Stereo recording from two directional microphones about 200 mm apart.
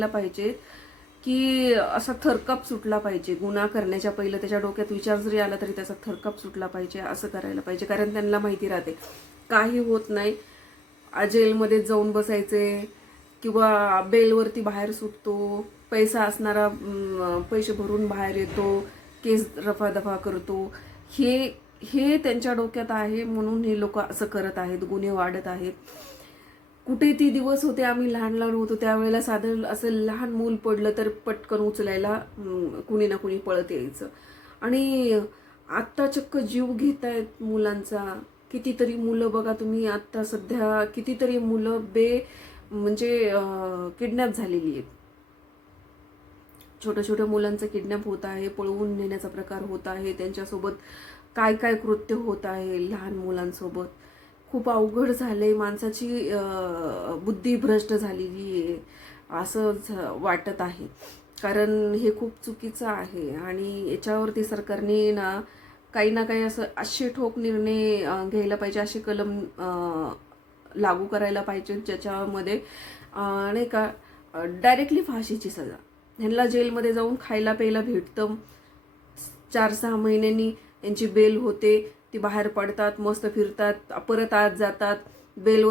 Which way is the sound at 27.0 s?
10° right (ahead or behind).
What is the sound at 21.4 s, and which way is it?
A woman's voice, 5° right (ahead or behind).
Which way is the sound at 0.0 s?
10° right (ahead or behind).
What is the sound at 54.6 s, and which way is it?
A woman's voice, 10° right (ahead or behind).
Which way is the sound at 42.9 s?
5° right (ahead or behind).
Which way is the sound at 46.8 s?
5° right (ahead or behind).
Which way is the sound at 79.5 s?
5° right (ahead or behind).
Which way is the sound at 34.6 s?
10° right (ahead or behind).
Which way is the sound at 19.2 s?
10° right (ahead or behind).